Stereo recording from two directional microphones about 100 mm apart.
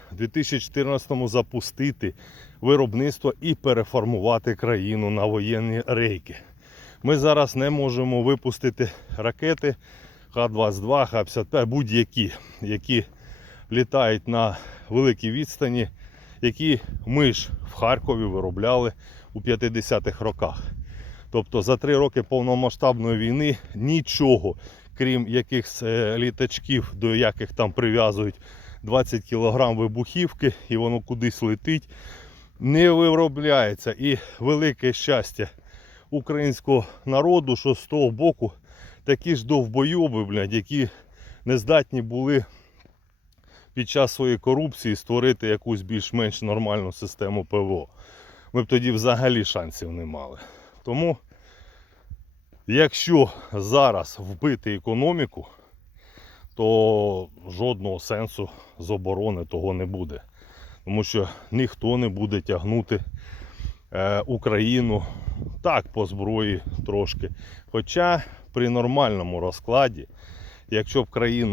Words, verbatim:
в дві тисячі чотирнадцятому запустити виробництво і переформувати країну на воєнні рейки. Ми зараз не можемо випустити ракети Х двадцять два, Х п'ятдесят п'ять, будь-які, які літають на великій відстані, які ми ж в Харкові виробляли у п'ятдесятих роках. Тобто за три роки повномасштабної війни нічого, крім якихось літачків, до яких там прив'язують двадцять кілограм вибухівки і воно кудись летить, не виробляється. І велике щастя українського народу, що з того боку такі ж довбойоби, блядь, які не здатні були під час своєї корупції створити якусь більш-менш нормальну систему ПВО. Ми б тоді взагалі шансів не мали. Тому, якщо зараз вбити економіку, то жодного сенсу з оборони того не буде. Тому що ніхто не буде тягнути е, Україну так по зброї трошки. Хоча при нормальному розкладі, якщо б країну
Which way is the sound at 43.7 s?
20° left (ahead or behind).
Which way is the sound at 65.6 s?
15° left (ahead or behind).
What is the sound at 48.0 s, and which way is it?
Speech, 20° left (ahead or behind).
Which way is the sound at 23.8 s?
20° left (ahead or behind).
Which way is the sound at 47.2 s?
30° left (ahead or behind).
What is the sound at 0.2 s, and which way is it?
Speech, 20° left (ahead or behind).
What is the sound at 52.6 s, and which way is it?
Speech, 15° left (ahead or behind).